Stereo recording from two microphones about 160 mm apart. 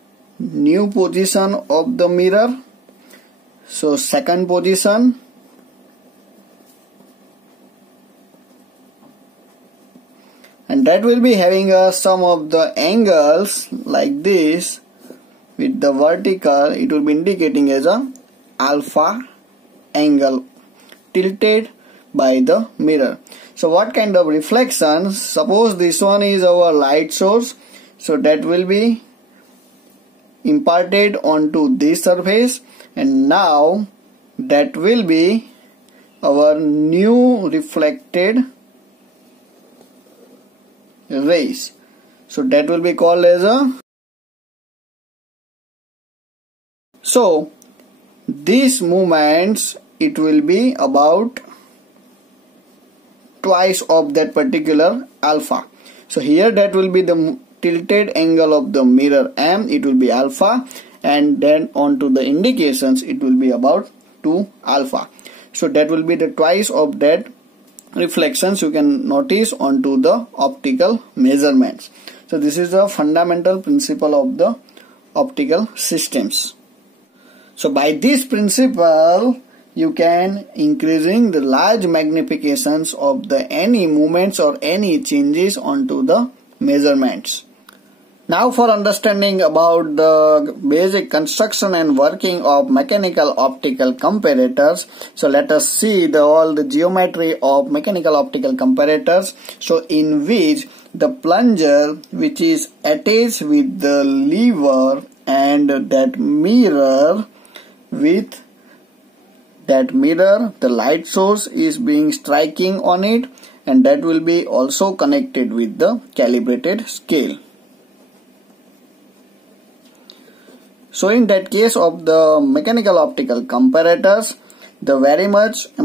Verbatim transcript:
new position of the mirror. So second position, and that will be having a sum of the angles like this. With the vertical, it will be indicating as a alpha angle tilted by the mirror. So what kind of reflections? Suppose this one is our light source, so that will be imparted onto this surface, and now that will be our new reflected rays. So that will be called as a so these movements, it will be about twice of that particular alpha. So here that will be the tilted angle of the mirror M, it will be alpha, and then onto the indications it will be about two alpha. So that will be the twice of that reflections you can notice onto the optical measurements. So this is the fundamental principle of the optical systems. So by this principle, you can increasing the large magnifications of the any movements or any changes onto the measurements. Now for understanding about the basic construction and working of mechanical optical comparators, so let us see the all the geometry of mechanical optical comparators. So in which the plunger which is attached with the lever and that mirror, with that mirror the light source is being striking on it, and that will be also connected with the calibrated scale. So in that case of the mechanical optical comparators, the very much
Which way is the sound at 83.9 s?
50° right (ahead or behind).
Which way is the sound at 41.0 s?
55° right (ahead or behind).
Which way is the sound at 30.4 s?
50° right (ahead or behind).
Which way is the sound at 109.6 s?
30° right (ahead or behind).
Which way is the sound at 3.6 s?
55° right (ahead or behind).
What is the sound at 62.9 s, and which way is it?
Speech, 55° right (ahead or behind).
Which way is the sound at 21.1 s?
45° right (ahead or behind).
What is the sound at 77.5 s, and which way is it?
Speech, 40° right (ahead or behind).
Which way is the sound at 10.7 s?
45° right (ahead or behind).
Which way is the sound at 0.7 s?
55° right (ahead or behind).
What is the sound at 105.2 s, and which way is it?
Speech, 35° right (ahead or behind).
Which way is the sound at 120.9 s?
35° right (ahead or behind).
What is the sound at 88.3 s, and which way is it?
Speech, 35° right (ahead or behind).